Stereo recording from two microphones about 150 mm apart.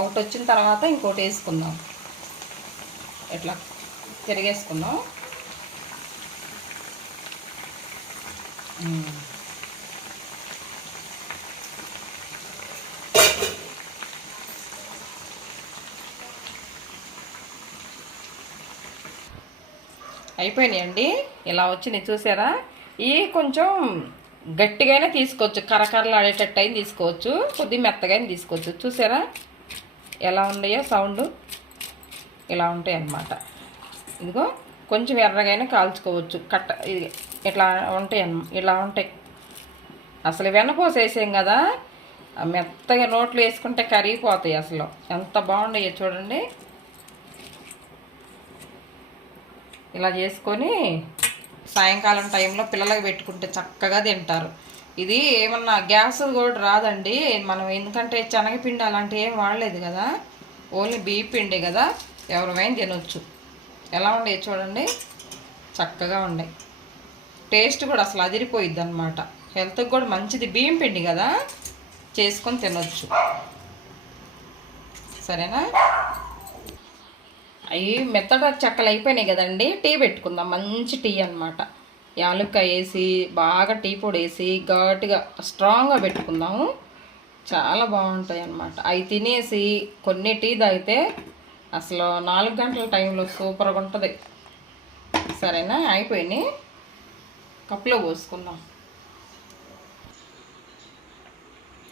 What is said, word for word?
ఒకటి వచ్చిన తర్వాత ఇంకోటి వేసుకుందాం. ఇట్లా తిరిగేసుకుందాం. అయిపోయినాయండి. ఇలా వచ్చినాయి చూసారా? ఇవి కొంచెం గట్టిగానే తీసుకోవచ్చు, కరకరలు ఆడేటట్టు అయినా తీసుకోవచ్చు, కొద్దిగా మెత్తగానే తీసుకోవచ్చు. చూసారా ఎలా ఉన్నాయో సౌండ్? ఇలా ఉంటాయి అన్నమాట. ఇదిగో కొంచెం ఎర్రగానే కాల్చుకోవచ్చు. కట్ట ఇది ఇట్లా ఉంటాయి అన్న ఇలా ఉంటాయి. అసలు వెన్నపూస వేసాం కదా, మెత్తగా నోట్లో వేసుకుంటే కరిగిపోతాయి. అసలు ఎంత బాగున్నాయో చూడండి. ఇలా చేసుకొని సాయంకాలం టైంలో పిల్లలకి పెట్టుకుంటే చక్కగా తింటారు. ఇది ఏమన్నా గ్యాస్ కూడా రాదండి మనం, ఎందుకంటే శనగపిండి అలాంటివి ఏం వాడలేదు కదా, ఓన్లీ బియ్య పిండి కదా, ఎవరైనా తినొచ్చు. ఎలా ఉండే చూడండి, చక్కగా ఉండే. టేస్ట్ కూడా అసలు అదిరిపోయిద్ది అనమాట. హెల్త్కి కూడా మంచిది, బియ్యం పిండి కదా, చేసుకొని తినొచ్చు. సరేనా? అవి మెత్తడ చెక్కలు అయిపోయినాయి కదండి. టీ పెట్టుకుందాం, మంచి టీ అనమాట. యాలక్కాయ వేసి బాగా టీ పొడి వేసి ఘాటుగా స్ట్రాంగ్గా పెట్టుకుందాము. చాలా బాగుంటాయి అన్నమాట. అవి తినేసి కొన్ని టీ తాగితే అసలు నాలుగు గంటల టైంలో సూపర్గా ఉంటుంది. సరేనా? అయిపోయినాయి, కప్పులో పోసుకుందాం.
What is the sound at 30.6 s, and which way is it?
A woman's voice, 20° right (ahead or behind).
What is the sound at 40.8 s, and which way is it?
A woman's voice, 20° right (ahead or behind).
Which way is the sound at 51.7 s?
40° right (ahead or behind).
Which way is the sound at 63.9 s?
40° right (ahead or behind).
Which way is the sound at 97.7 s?
50° right (ahead or behind).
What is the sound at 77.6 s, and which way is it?
A woman's voice, 45° right (ahead or behind).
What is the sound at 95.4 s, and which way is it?
Speech, 45° right (ahead or behind).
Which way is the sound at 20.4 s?
35° right (ahead or behind).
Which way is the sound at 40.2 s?
25° right (ahead or behind).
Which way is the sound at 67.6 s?
40° right (ahead or behind).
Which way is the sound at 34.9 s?
25° right (ahead or behind).